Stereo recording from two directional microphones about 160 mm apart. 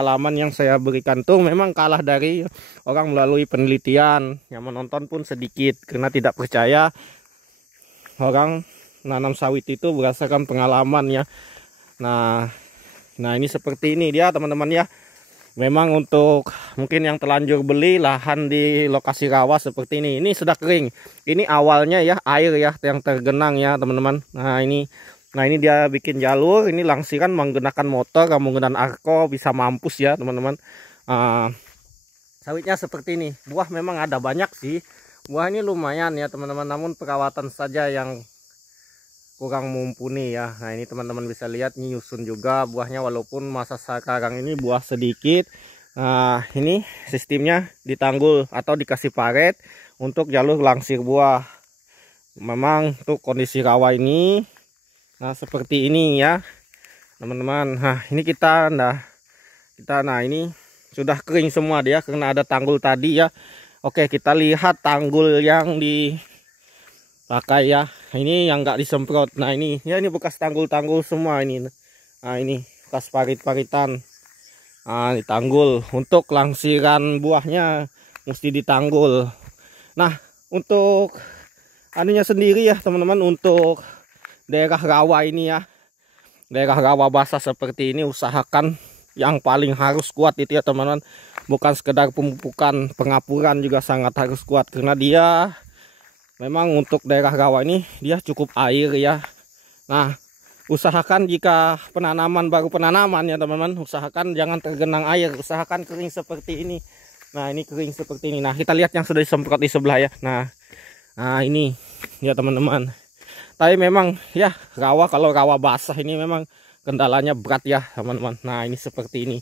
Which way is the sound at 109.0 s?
10° right (ahead or behind).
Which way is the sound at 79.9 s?
55° right (ahead or behind).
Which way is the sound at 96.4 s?
50° right (ahead or behind).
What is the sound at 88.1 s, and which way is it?
Speech, 30° right (ahead or behind).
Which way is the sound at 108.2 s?
30° right (ahead or behind).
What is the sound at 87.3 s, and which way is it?
Speech, 5° left (ahead or behind).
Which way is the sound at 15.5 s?
40° right (ahead or behind).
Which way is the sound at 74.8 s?
10° right (ahead or behind).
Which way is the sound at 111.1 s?
25° right (ahead or behind).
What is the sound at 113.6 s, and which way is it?
Speech, 25° right (ahead or behind).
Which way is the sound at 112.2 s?
55° right (ahead or behind).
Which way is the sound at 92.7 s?
55° right (ahead or behind).